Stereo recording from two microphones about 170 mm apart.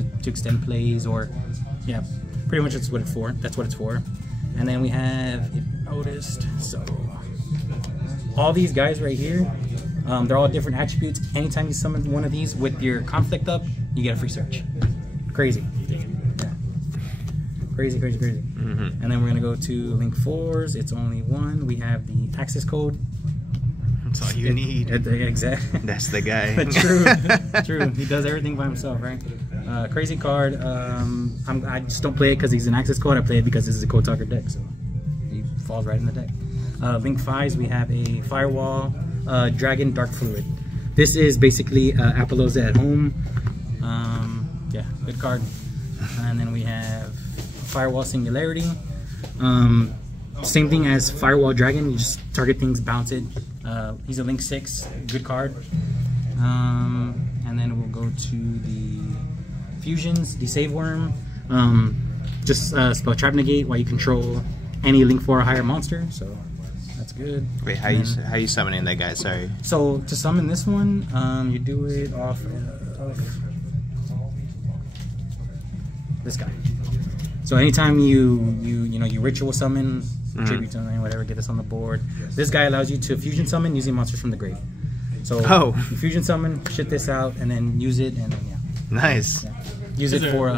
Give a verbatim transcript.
to extend plays, or yeah, pretty much that's what it's for. That's what it's for. And then we have, if you noticed, so all these guys right here, um, they're all different attributes. Anytime you summon one of these with your conflict up, you get a free search. Crazy. Yeah. Crazy, crazy, crazy. Mm-hmm. And then we're gonna go to link fours. It's only one. We have the access code. That's all you it, need. It, exactly. That's the guy. True. True. He does everything by himself, right? Uh, crazy card. Um, I'm, I just don't play it because he's an access code. I play it because this is a Code Talker deck, so he falls right in the deck. Uh, link fives, we have a Firewall, uh, Dragon, Dark Fluid. This is basically uh, Apollousa at home. Um, yeah, good card. And then we have Firewall Singularity. Um, same thing as Firewall Dragon. You just target things, bounce it. Uh, he's a link six, good card. Um, and then we'll go to the fusions, the Save Worm. Um, just uh, spell Trap Negate while you control any link four or higher monster. So that's good. Wait, how and you then, how you summoning that guy? Sorry. So to summon this one, um, you do it off uh, of this guy. So anytime you you you know you ritual summon, mm-hmm. tribute summon, whatever, get this on the board. This guy allows you to fusion summon using monsters from the grave. So oh. you fusion summon, shit this out, and then use it, and then yeah. Nice. Yeah. Use Is it for. Uh,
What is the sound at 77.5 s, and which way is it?
Speech, 15° right (ahead or behind).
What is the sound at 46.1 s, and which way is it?
Speech, centre (ahead or behind).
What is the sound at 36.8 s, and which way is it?
Speech, 15° right (ahead or behind).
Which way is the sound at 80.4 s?
10° left (ahead or behind).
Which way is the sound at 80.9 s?
5° right (ahead or behind).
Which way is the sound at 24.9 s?
15° right (ahead or behind).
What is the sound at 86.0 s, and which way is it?
Speech, 10° right (ahead or behind).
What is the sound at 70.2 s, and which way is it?
Speech, 20° right (ahead or behind).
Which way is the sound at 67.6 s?
15° left (ahead or behind).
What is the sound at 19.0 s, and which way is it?
Speech, 10° right (ahead or behind).